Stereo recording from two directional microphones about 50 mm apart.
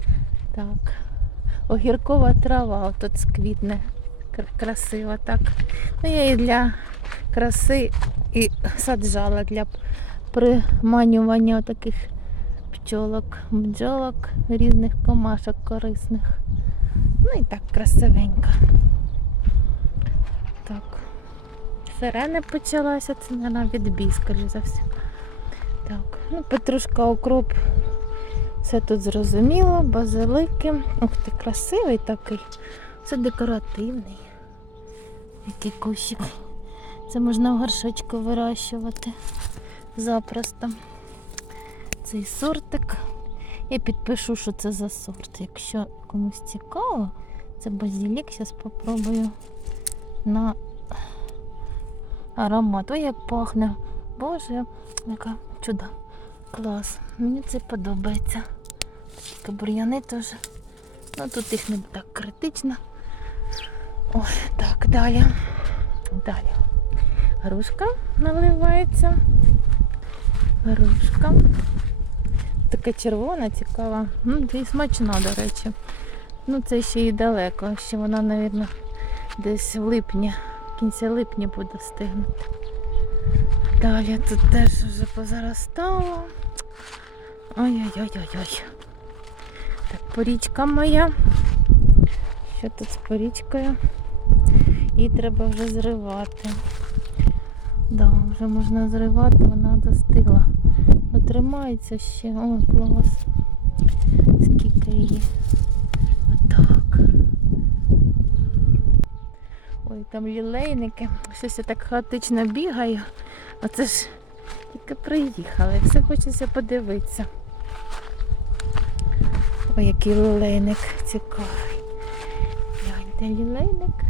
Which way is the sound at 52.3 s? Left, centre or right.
Right.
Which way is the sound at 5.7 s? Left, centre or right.
Right.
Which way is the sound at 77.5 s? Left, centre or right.
Right.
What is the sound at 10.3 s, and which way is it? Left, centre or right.
Speech, right.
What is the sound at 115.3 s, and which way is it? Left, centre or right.
Speech, right.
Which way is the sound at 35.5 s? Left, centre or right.
Right.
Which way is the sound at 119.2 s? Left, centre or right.
Centre.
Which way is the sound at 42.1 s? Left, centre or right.
Right.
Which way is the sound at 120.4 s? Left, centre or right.
Right.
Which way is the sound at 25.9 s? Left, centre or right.
Right.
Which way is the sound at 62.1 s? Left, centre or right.
Right.